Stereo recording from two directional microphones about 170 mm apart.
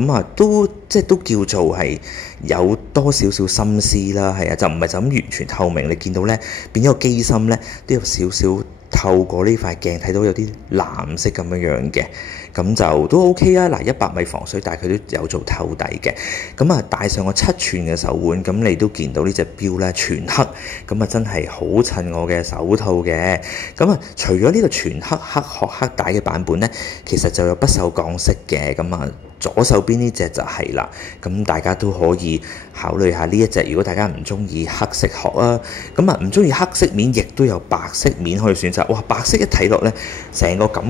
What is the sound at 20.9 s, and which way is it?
Speech, 10° left (ahead or behind).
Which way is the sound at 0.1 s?
15° left (ahead or behind).